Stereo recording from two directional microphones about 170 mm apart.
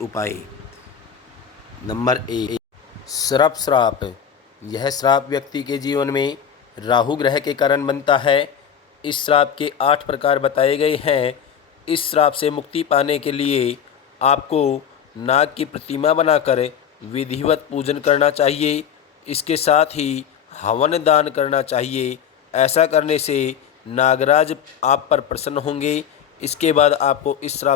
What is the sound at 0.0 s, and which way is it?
Speech, 15° left (ahead or behind).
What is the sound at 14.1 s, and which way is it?
Speech, 35° left (ahead or behind).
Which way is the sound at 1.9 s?
25° left (ahead or behind).